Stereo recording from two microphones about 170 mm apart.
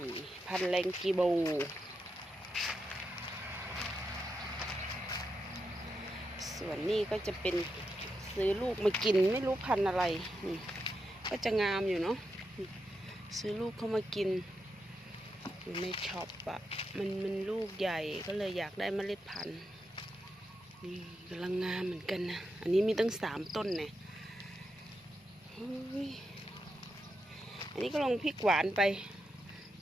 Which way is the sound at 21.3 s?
5° right (ahead or behind).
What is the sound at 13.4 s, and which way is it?
Speech, centre (ahead or behind).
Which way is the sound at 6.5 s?
Centre (ahead or behind).